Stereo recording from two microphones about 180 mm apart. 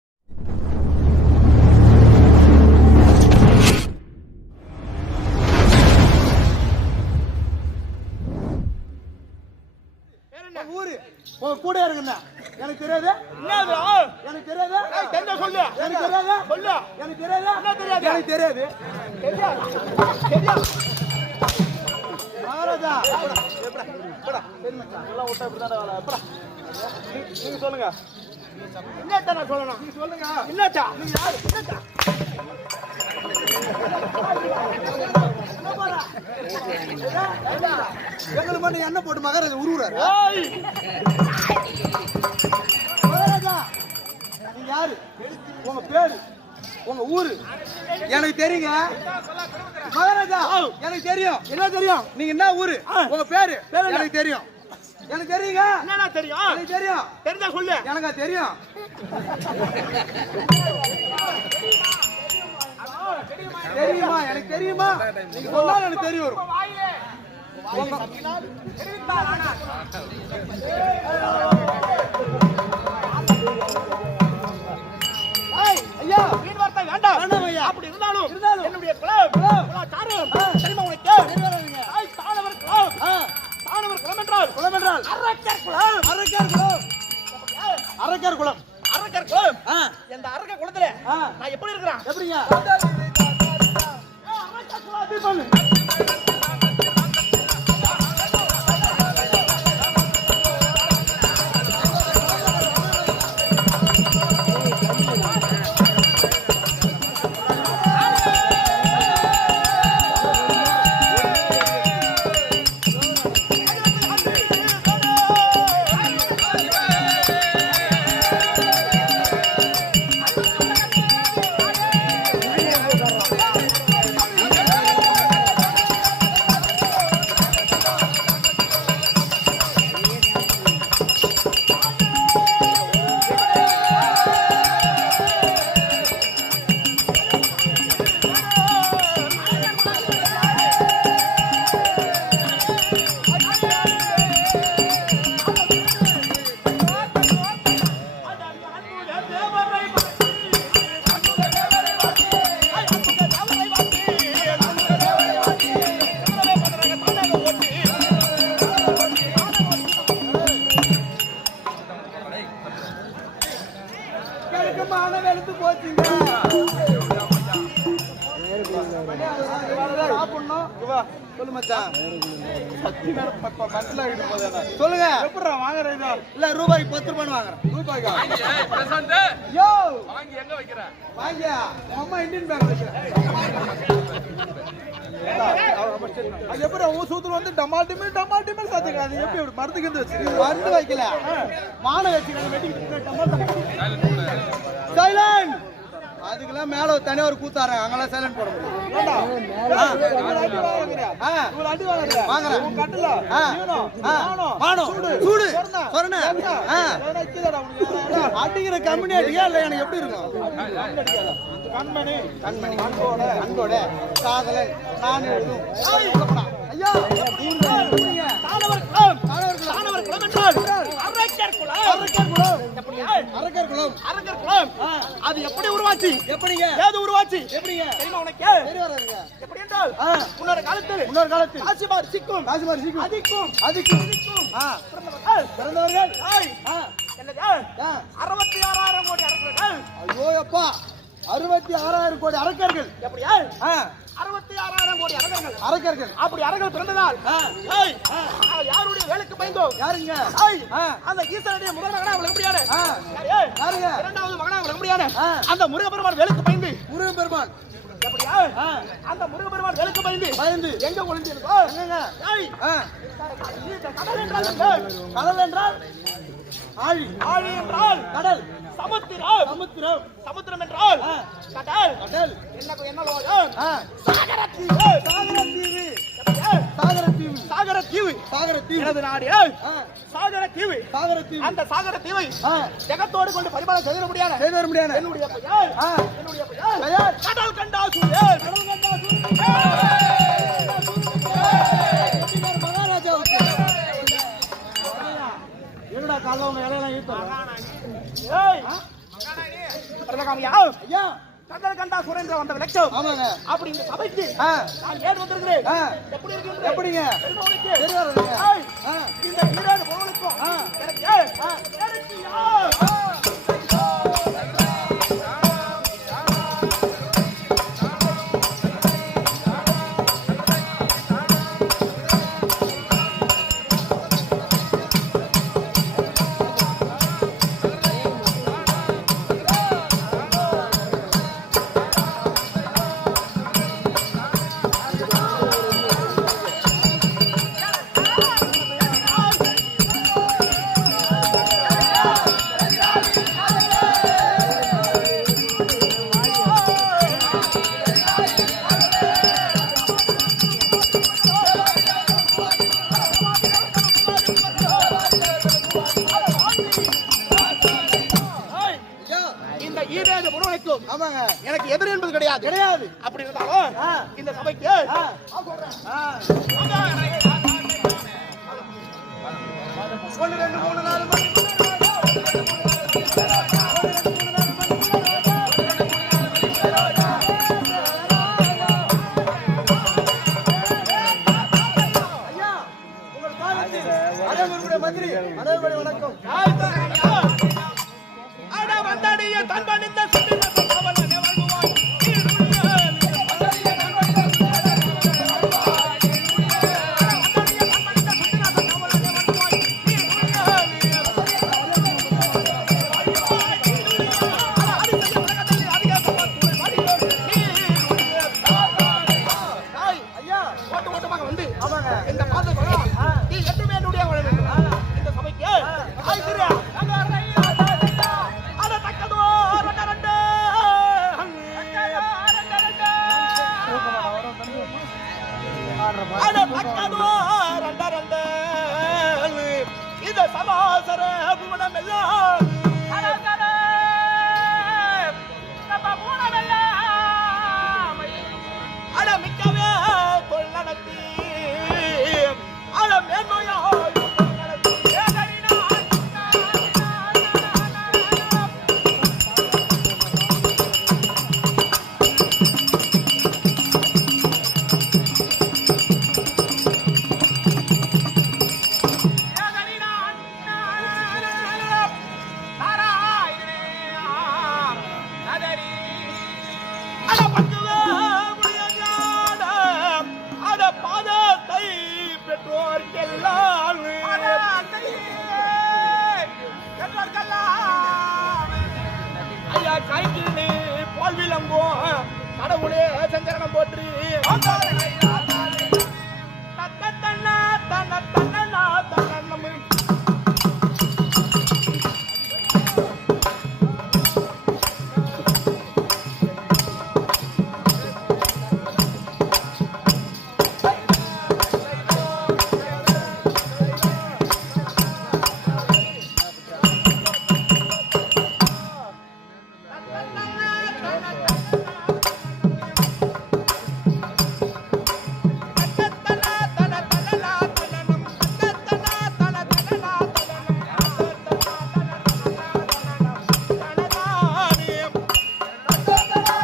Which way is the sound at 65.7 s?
10° left (ahead or behind).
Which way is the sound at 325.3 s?
15° right (ahead or behind).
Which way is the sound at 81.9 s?
5° left (ahead or behind).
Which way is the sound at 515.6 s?
5° right (ahead or behind).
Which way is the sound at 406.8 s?
5° left (ahead or behind).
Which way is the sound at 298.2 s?
10° right (ahead or behind).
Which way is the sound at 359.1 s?
30° right (ahead or behind).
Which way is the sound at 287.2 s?
5° left (ahead or behind).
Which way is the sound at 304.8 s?
25° right (ahead or behind).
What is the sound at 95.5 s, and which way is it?
Music, 5° left (ahead or behind).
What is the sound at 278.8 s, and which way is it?
Speech, 5° left (ahead or behind).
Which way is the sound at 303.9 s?
15° right (ahead or behind).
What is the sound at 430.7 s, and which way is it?
Music, centre (ahead or behind).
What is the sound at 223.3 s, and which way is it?
Chatter, 30° right (ahead or behind).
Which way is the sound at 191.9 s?
5° right (ahead or behind).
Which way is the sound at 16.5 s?
5° left (ahead or behind).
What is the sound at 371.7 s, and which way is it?
Music, 15° right (ahead or behind).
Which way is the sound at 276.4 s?
10° right (ahead or behind).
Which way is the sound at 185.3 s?
45° right (ahead or behind).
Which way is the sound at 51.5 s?
10° right (ahead or behind).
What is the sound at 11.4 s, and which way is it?
Speech, 20° right (ahead or behind).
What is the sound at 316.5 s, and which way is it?
Music, 15° right (ahead or behind).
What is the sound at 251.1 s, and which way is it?
Speech, 15° right (ahead or behind).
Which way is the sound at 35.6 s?
25° right (ahead or behind).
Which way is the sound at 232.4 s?
15° left (ahead or behind).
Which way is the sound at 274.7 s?
10° right (ahead or behind).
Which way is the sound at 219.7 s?
10° right (ahead or behind).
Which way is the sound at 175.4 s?
15° right (ahead or behind).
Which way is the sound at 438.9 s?
Centre (ahead or behind).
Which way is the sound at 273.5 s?
5° right (ahead or behind).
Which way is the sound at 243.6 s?
15° left (ahead or behind).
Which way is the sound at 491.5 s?
5° left (ahead or behind).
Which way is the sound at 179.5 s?
10° right (ahead or behind).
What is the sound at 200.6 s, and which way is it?
A man's voice, 20° right (ahead or behind).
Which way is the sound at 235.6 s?
20° right (ahead or behind).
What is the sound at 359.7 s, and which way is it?
Speech, 5° right (ahead or behind).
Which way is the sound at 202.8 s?
15° right (ahead or behind).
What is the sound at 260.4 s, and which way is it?
Speech, 25° right (ahead or behind).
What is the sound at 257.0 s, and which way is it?
Speech, 30° right (ahead or behind).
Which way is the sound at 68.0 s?
30° right (ahead or behind).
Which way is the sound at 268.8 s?
10° left (ahead or behind).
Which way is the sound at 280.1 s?
10° left (ahead or behind).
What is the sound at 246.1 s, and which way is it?
Speech, 10° left (ahead or behind).